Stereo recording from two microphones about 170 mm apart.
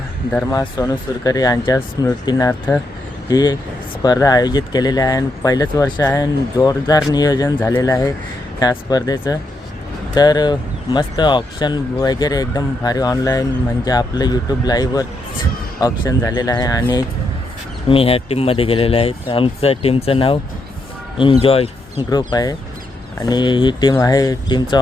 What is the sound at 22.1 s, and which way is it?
Speech, 25° left (ahead or behind).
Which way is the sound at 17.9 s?
35° left (ahead or behind).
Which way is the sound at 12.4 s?
25° left (ahead or behind).